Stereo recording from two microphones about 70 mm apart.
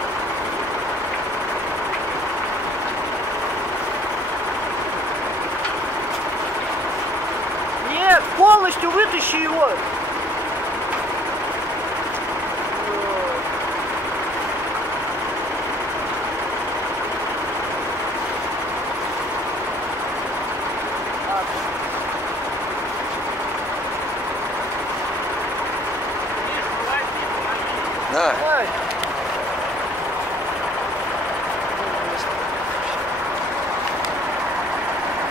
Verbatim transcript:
Нет, полностью вытащи его. Да. Ай.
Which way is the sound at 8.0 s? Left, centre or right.
Right.